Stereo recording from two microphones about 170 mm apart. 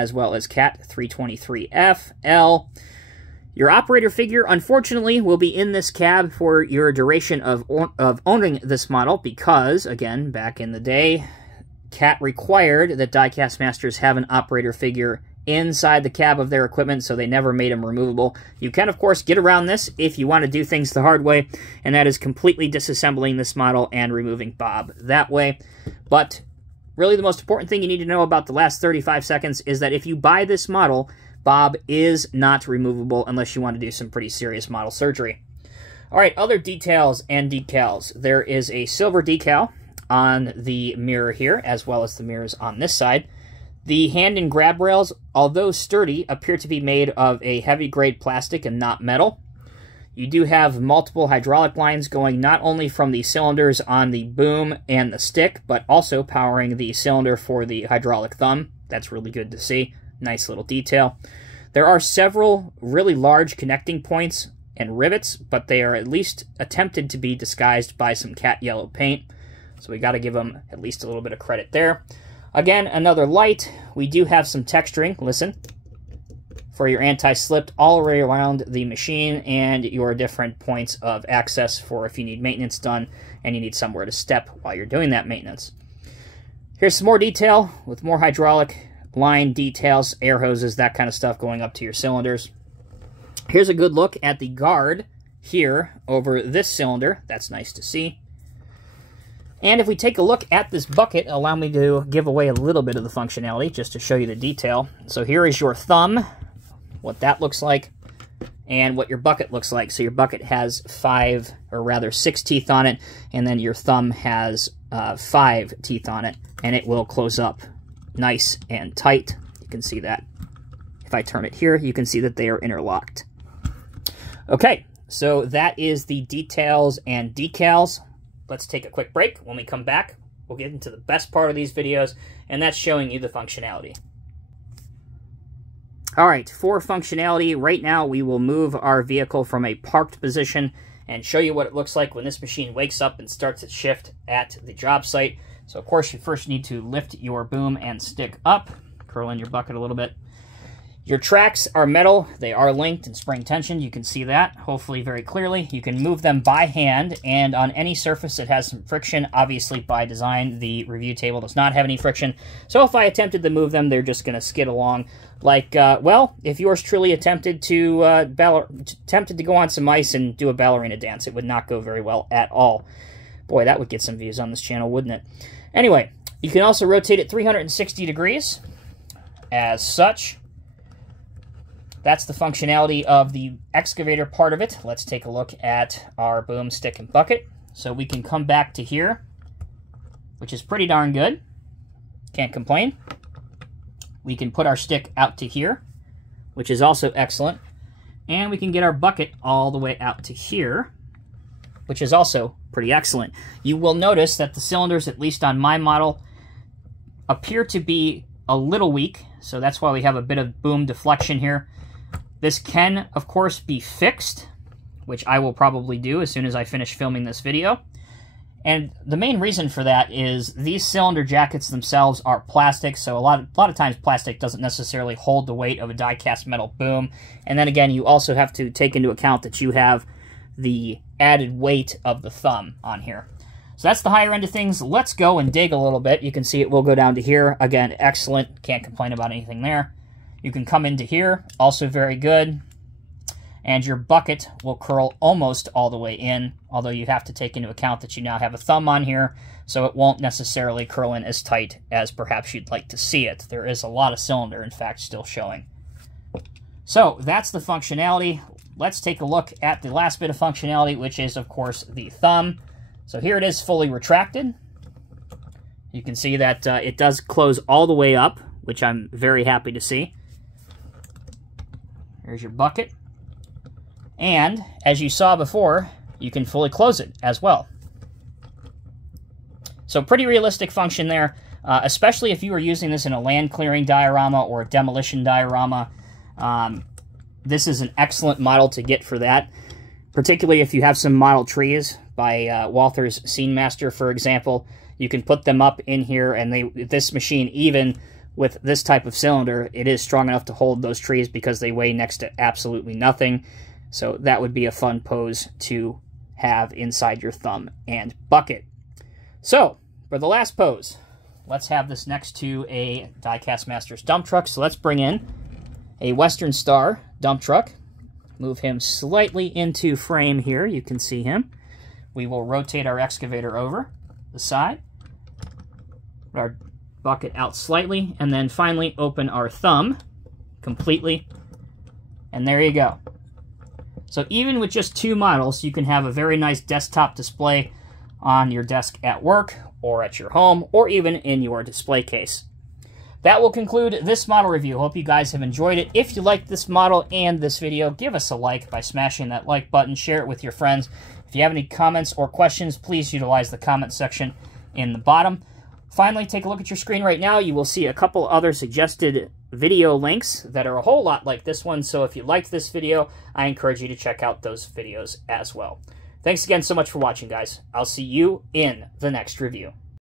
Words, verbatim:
as well as Cat three twenty-three F L. Your operator figure, unfortunately, will be in this cab for your duration of, of owning this model because, again, back in the day, Cat required that die-cast masters have an operator figure inside the cab of their equipment, so they never made them removable. You can, of course, get around this if you want to do things the hard way, and that is completely disassembling this model and removing Bob that way. But really the most important thing you need to know about the last thirty-five seconds is that if you buy this model, Bob is not removable unless you want to do some pretty serious model surgery. All right, other details and decals. There is a silver decal on the mirror here, as well as the mirrors on this side. The hand and grab rails, although sturdy, appear to be made of a heavy-grade plastic and not metal. You do have multiple hydraulic lines going not only from the cylinders on the boom and the stick, but also powering the cylinder for the hydraulic thumb. That's really good to see. Nice little detail. There are several really large connecting points and rivets, but they are at least attempted to be disguised by some cat yellow paint. So we got to give them at least a little bit of credit there. Again, another light. We do have some texturing, listen, for your anti-slip all the way around the machine and your different points of access for if you need maintenance done and you need somewhere to step while you're doing that maintenance. Here's some more detail with more hydraulic line details, air hoses, that kind of stuff going up to your cylinders. Here's a good look at the guard here over this cylinder. That's nice to see. And if we take a look at this bucket, allow me to give away a little bit of the functionality just to show you the detail. So here is your thumb, what that looks like, and what your bucket looks like. So your bucket has five, or rather six teeth on it, and then your thumb has uh, five teeth on it, and it will close up nice and tight. You can see that. If I turn it here, you can see that they are interlocked. Okay, so that is the details and decals. Let's take a quick break. When we come back, we'll get into the best part of these videos, and that's showing you the functionality. All right, for functionality, right now we will move our vehicle from a parked position and show you what it looks like when this machine wakes up and starts its shift at the job site. So, of course, you first need to lift your boom and stick up, curl in your bucket a little bit. Your tracks are metal. They are linked and spring tensioned. You can see that, hopefully very clearly. You can move them by hand, and on any surface that has some friction, obviously by design, the review table does not have any friction. So if I attempted to move them, they're just going to skid along like, uh, well, if yours truly attempted to, uh, attempted to go on some ice and do a ballerina dance, it would not go very well at all. Boy, that would get some views on this channel, wouldn't it? Anyway, you can also rotate it three hundred sixty degrees as such. That's the functionality of the excavator part of it. Let's take a look at our boom, stick, and bucket. So we can come back to here, which is pretty darn good. Can't complain. We can put our stick out to here, which is also excellent. And we can get our bucket all the way out to here, which is also pretty excellent. You will notice that the cylinders, at least on my model, appear to be a little weak, so that's why we have a bit of boom deflection here. This can, of course, be fixed, which I will probably do as soon as I finish filming this video. And the main reason for that is these cylinder jackets themselves are plastic, so a lot of, a lot of times plastic doesn't necessarily hold the weight of a die-cast metal boom. And then again, you also have to take into account that you have the added weight of the thumb on here. So that's the higher end of things. Let's go and dig a little bit. You can see it will go down to here. Again, excellent. Can't complain about anything there. You can come into here. Also very good. And your bucket will curl almost all the way in, although you have to take into account that you now have a thumb on here, so it won't necessarily curl in as tight as perhaps you'd like to see it. There is a lot of cylinder, in fact, still showing. So that's the functionality. Let's take a look at the last bit of functionality, which is, of course, the thumb. So here it is fully retracted. You can see that uh, it does close all the way up, which I'm very happy to see. Here's your bucket. And, as you saw before, you can fully close it as well. So pretty realistic function there, uh, especially if you were using this in a land clearing diorama or a demolition diorama. Um, this is an excellent model to get for that, particularly if you have some model trees by uh, Walther's Scene Master, for example. You can put them up in here, and they this machine, even with this type of cylinder, it is strong enough to hold those trees because they weigh next to absolutely nothing. So that would be a fun pose to have inside your thumb and bucket. So, for the last pose, let's have this next to a Die-Cast Masters dump truck. So let's bring in a Western Star dump truck. Move him slightly into frame here. You can see him. We will rotate our excavator over the side. Put our bucket out slightly. And then finally open our thumb completely. And there you go. So even with just two models, you can have a very nice desktop display on your desk at work or at your home or even in your display case. That will conclude this model review. Hope you guys have enjoyed it. If you liked this model and this video, give us a like by smashing that like button. Share it with your friends. If you have any comments or questions, please utilize the comment section in the bottom. Finally, take a look at your screen right now. You will see a couple other suggested video links that are a whole lot like this one. So if you liked this video, I encourage you to check out those videos as well. Thanks again so much for watching, guys. I'll see you in the next review.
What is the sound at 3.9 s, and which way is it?
Speech, 25° right (ahead or behind).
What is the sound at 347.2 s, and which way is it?
Speech, 20° right (ahead or behind).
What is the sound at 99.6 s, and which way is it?
Speech, 25° right (ahead or behind).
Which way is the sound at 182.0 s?
30° right (ahead or behind).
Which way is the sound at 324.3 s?
25° right (ahead or behind).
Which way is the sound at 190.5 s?
25° right (ahead or behind).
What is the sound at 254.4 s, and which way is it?
Speech, 25° right (ahead or behind).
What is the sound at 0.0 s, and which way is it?
Speech, 25° right (ahead or behind).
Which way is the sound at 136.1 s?
20° right (ahead or behind).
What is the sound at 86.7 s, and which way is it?
Speech, 25° right (ahead or behind).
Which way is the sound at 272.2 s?
25° right (ahead or behind).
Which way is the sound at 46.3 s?
25° right (ahead or behind).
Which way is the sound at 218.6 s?
25° right (ahead or behind).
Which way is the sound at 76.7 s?
25° right (ahead or behind).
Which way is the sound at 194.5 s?
25° right (ahead or behind).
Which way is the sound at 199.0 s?
20° right (ahead or behind).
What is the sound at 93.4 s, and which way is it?
Speech, 25° right (ahead or behind).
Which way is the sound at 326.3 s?
35° right (ahead or behind).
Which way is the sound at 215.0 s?
25° right (ahead or behind).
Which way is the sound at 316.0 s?
25° right (ahead or behind).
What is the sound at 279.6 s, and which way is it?
Speech, 30° right (ahead or behind).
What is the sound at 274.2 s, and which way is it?
Speech, 25° right (ahead or behind).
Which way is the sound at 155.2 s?
30° right (ahead or behind).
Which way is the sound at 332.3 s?
25° right (ahead or behind).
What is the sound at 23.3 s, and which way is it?
Speech, 20° right (ahead or behind).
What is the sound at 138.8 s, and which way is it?
Speech, 15° right (ahead or behind).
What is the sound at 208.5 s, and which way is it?
Speech, 20° right (ahead or behind).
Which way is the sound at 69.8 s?
25° right (ahead or behind).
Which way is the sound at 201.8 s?
30° right (ahead or behind).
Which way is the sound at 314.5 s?
10° right (ahead or behind).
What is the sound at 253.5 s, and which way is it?
Speech, 30° right (ahead or behind).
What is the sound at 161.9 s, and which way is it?
Speech, 35° right (ahead or behind).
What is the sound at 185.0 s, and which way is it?
Speech, 30° right (ahead or behind).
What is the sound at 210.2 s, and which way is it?
Speech, 5° right (ahead or behind).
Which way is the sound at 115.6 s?
20° right (ahead or behind).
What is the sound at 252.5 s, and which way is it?
Speech, 50° right (ahead or behind).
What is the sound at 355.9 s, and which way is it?
Speech, 25° right (ahead or behind).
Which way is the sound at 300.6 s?
20° right (ahead or behind).